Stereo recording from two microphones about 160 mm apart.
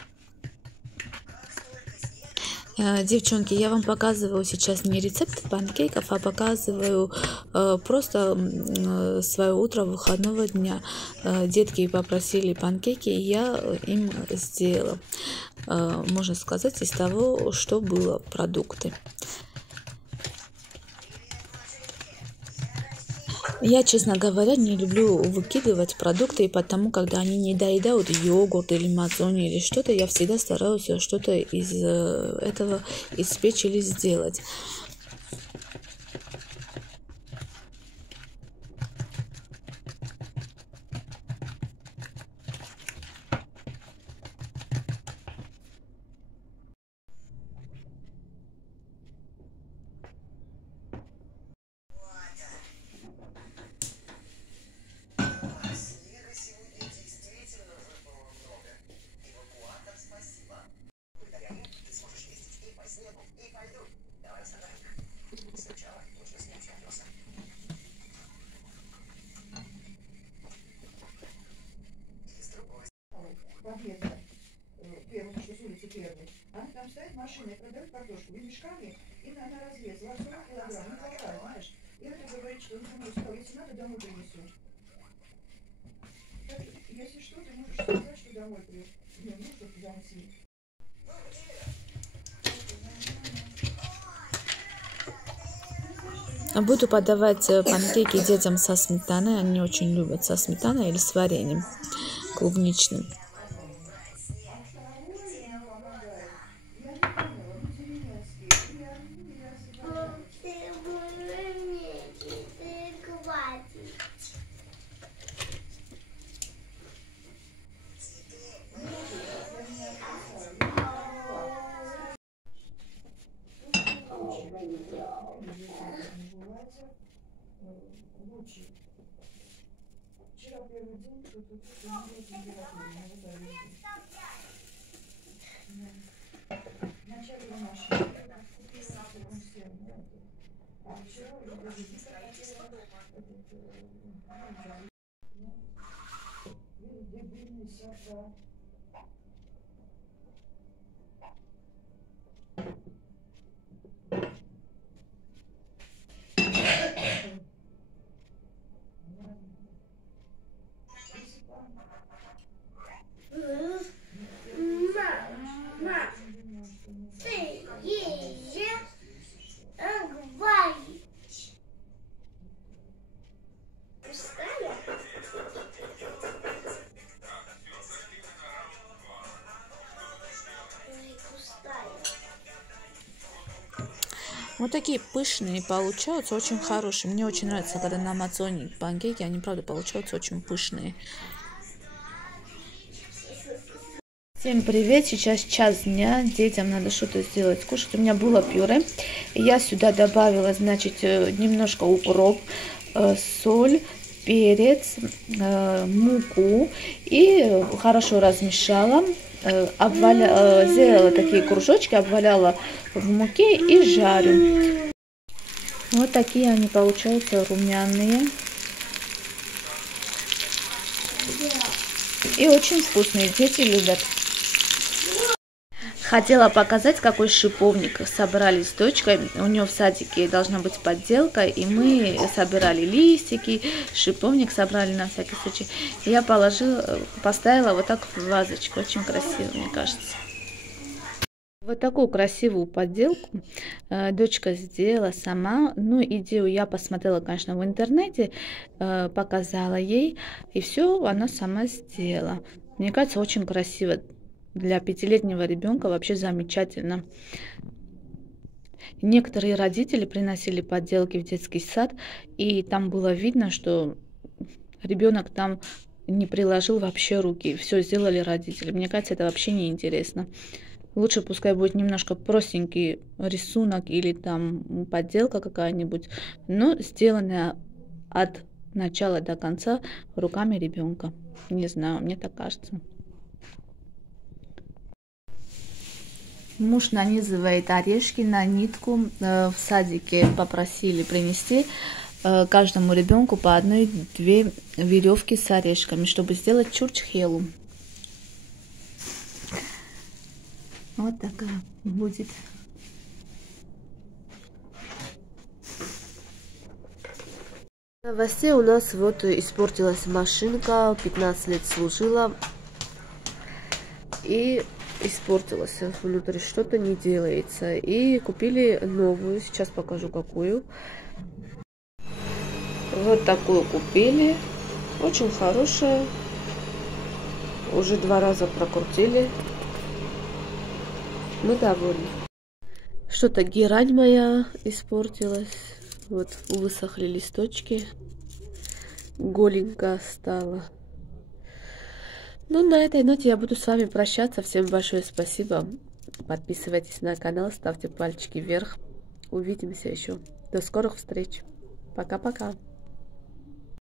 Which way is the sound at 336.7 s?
35° right (ahead or behind).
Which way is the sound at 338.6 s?
25° right (ahead or behind).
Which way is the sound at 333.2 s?
35° right (ahead or behind).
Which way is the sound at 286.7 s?
20° right (ahead or behind).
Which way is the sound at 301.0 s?
15° right (ahead or behind).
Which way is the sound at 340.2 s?
25° right (ahead or behind).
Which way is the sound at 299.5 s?
5° right (ahead or behind).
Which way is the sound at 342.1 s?
35° right (ahead or behind).